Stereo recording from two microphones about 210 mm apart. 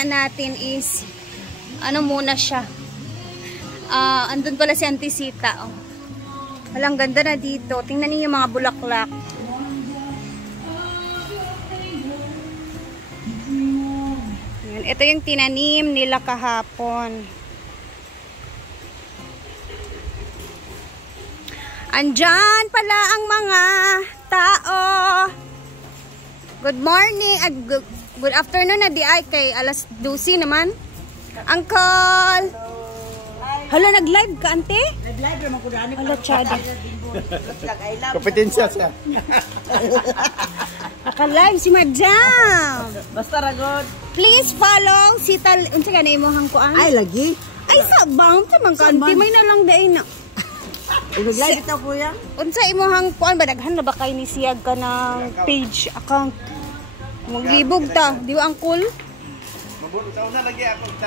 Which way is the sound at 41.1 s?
35° left (ahead or behind).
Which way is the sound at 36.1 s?
35° left (ahead or behind).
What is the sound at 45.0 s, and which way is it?
Speech, 50° left (ahead or behind).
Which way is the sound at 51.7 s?
10° left (ahead or behind).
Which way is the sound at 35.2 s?
55° left (ahead or behind).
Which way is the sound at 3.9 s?
5° left (ahead or behind).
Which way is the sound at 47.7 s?
55° left (ahead or behind).